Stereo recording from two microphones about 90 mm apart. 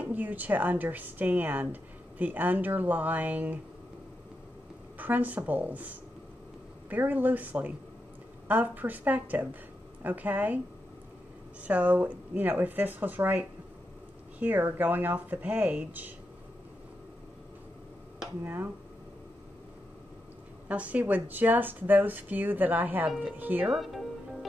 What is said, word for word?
want you to understand the underlying principles, very loosely, of perspective, okay? So, you know, if this was right here, going off the page, you know. Now see, with just those few that I have here,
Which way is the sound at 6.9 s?
20° right (ahead or behind).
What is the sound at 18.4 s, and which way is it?
Speech, 25° right (ahead or behind).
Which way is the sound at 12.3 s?
20° right (ahead or behind).